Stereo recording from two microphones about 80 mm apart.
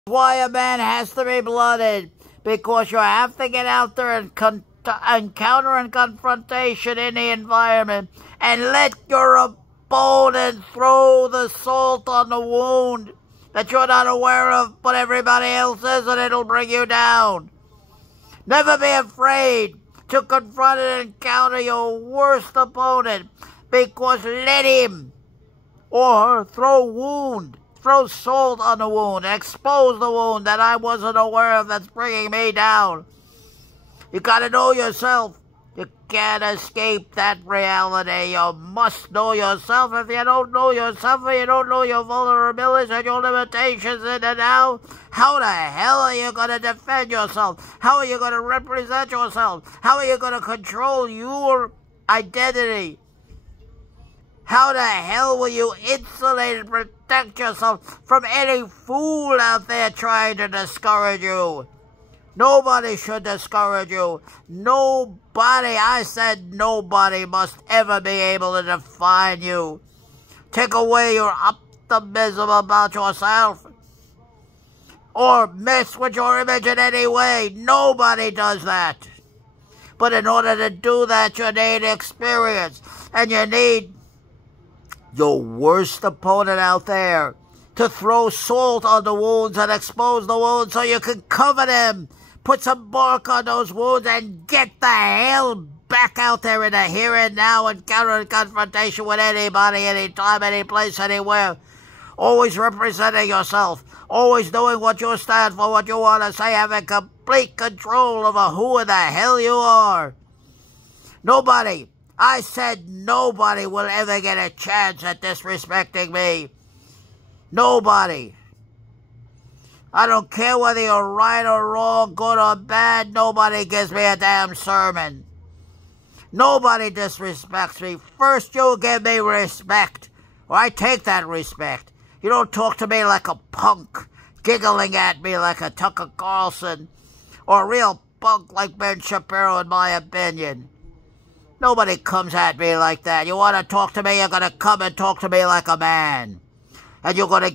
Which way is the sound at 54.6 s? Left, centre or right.
Right.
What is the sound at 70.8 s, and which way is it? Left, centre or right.
Speech, right.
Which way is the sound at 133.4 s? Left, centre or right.
Right.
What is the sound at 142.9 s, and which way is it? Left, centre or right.
Speech, left.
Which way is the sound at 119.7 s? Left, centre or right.
Right.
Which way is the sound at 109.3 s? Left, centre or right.
Right.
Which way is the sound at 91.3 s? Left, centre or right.
Right.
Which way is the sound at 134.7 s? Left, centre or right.
Right.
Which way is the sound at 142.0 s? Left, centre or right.
Right.